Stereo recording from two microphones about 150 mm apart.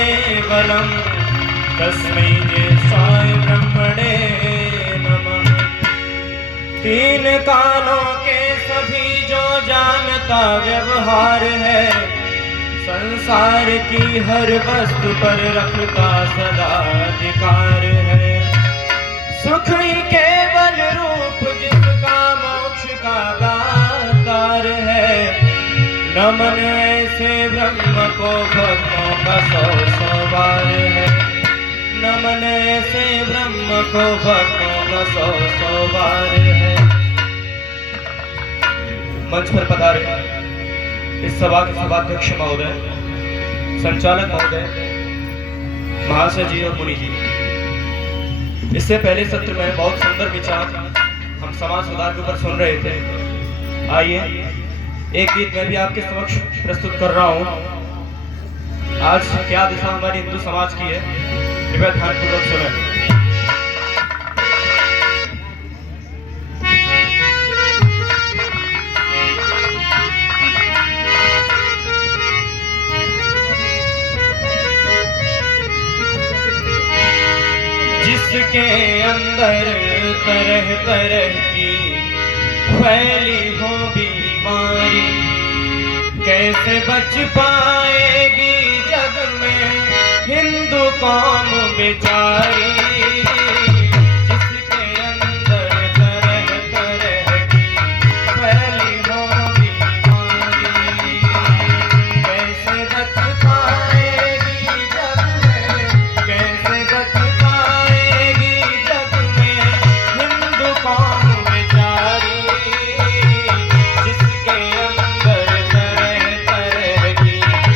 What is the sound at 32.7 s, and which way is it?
Music, 20° left (ahead or behind).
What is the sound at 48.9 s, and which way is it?
A man's voice, 15° left (ahead or behind).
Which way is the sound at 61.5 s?
20° left (ahead or behind).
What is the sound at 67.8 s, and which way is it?
Music, 20° left (ahead or behind).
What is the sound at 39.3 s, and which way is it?
Speech, 5° right (ahead or behind).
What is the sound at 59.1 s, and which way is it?
A man's voice, 15° left (ahead or behind).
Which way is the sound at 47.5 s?
20° left (ahead or behind).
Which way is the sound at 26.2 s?
20° left (ahead or behind).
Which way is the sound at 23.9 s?
15° left (ahead or behind).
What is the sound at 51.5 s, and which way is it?
A man's voice, 20° left (ahead or behind).